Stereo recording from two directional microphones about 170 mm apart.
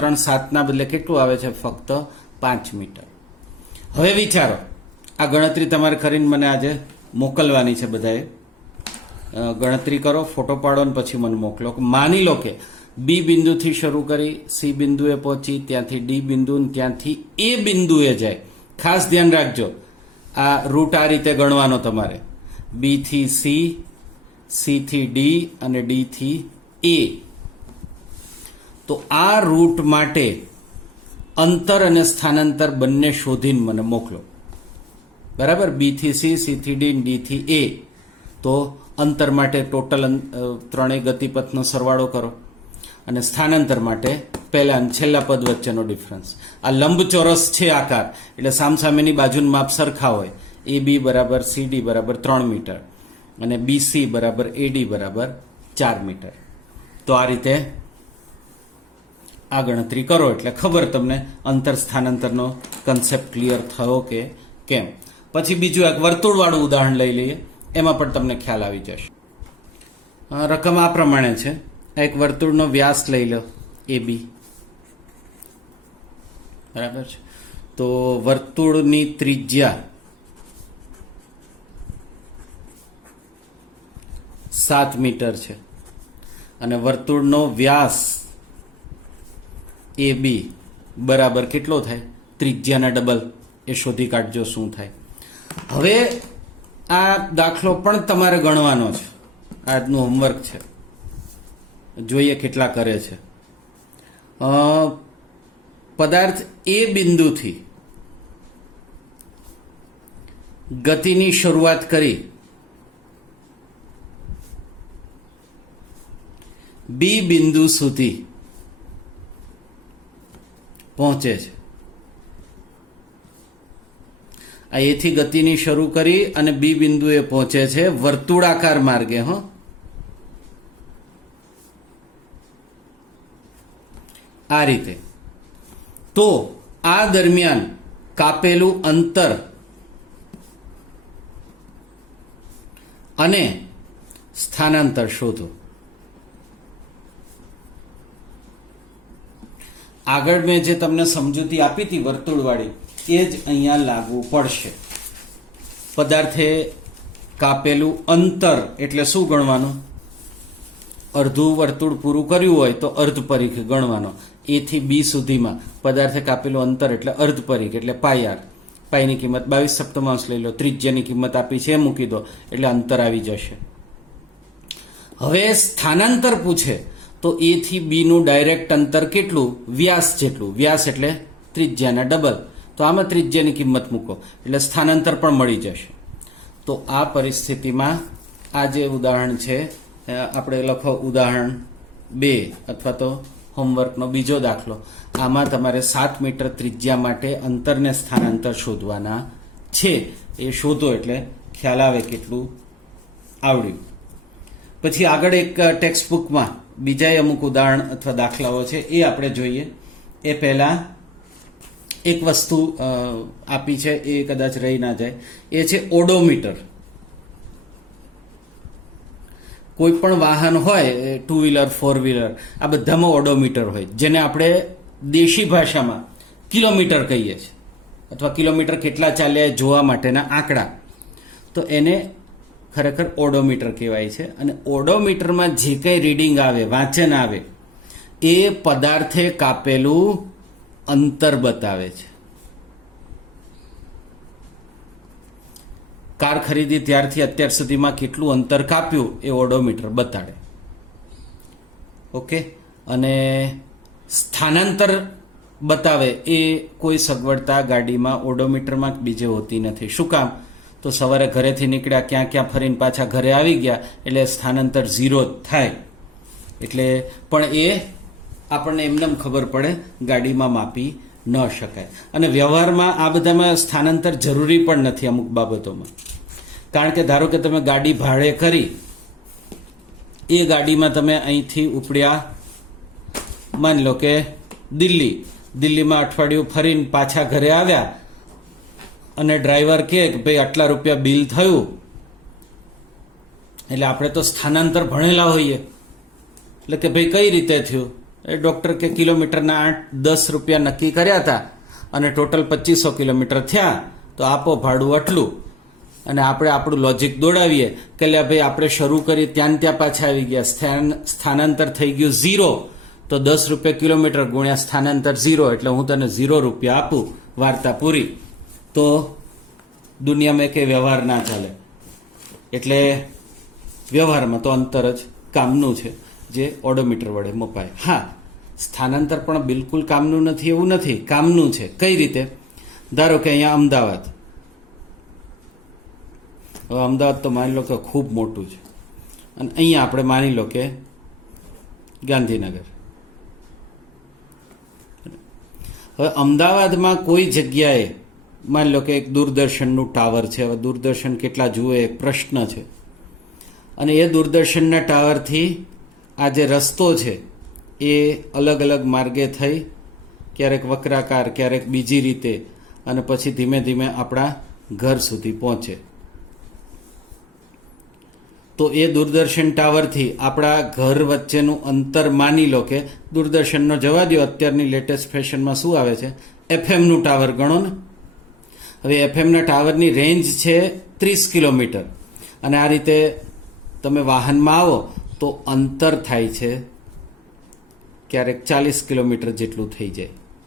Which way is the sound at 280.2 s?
35° left (ahead or behind).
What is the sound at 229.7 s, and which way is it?
Speech, 50° left (ahead or behind).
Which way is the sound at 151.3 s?
55° left (ahead or behind).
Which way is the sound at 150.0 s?
40° left (ahead or behind).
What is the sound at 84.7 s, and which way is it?
Speech, 50° left (ahead or behind).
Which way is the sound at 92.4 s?
45° left (ahead or behind).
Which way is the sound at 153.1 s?
55° left (ahead or behind).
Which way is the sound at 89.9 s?
50° left (ahead or behind).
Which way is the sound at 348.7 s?
55° left (ahead or behind).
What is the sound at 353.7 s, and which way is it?
Speech, 45° left (ahead or behind).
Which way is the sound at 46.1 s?
30° left (ahead or behind).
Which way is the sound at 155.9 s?
40° left (ahead or behind).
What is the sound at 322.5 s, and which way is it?
Speech, 45° left (ahead or behind).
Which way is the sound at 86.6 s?
50° left (ahead or behind).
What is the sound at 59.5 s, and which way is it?
Speech, 35° left (ahead or behind).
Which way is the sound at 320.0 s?
40° left (ahead or behind).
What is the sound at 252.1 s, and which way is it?
Speech, 50° left (ahead or behind).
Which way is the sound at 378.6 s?
45° left (ahead or behind).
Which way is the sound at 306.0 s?
25° left (ahead or behind).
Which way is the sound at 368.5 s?
50° left (ahead or behind).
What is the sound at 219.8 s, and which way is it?
A man's voice, 55° left (ahead or behind).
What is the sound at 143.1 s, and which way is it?
A man's voice, 50° left (ahead or behind).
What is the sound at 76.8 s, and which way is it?
Speech, 45° left (ahead or behind).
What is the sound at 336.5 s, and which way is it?
Speech, 50° left (ahead or behind).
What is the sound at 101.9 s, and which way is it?
Speech, 50° left (ahead or behind).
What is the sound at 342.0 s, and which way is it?
Speech, 45° left (ahead or behind).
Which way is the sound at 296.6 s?
40° left (ahead or behind).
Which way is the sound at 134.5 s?
45° left (ahead or behind).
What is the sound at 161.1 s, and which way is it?
Speech, 45° left (ahead or behind).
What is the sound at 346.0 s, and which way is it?
Speech, 45° left (ahead or behind).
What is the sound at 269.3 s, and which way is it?
Speech, 55° left (ahead or behind).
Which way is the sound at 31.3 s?
40° left (ahead or behind).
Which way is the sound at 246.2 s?
40° left (ahead or behind).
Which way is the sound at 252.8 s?
45° left (ahead or behind).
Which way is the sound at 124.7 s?
50° left (ahead or behind).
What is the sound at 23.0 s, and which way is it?
A man's voice, 40° left (ahead or behind).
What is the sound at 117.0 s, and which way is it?
Speech, 50° left (ahead or behind).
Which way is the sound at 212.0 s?
50° left (ahead or behind).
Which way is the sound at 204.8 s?
50° left (ahead or behind).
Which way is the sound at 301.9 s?
30° left (ahead or behind).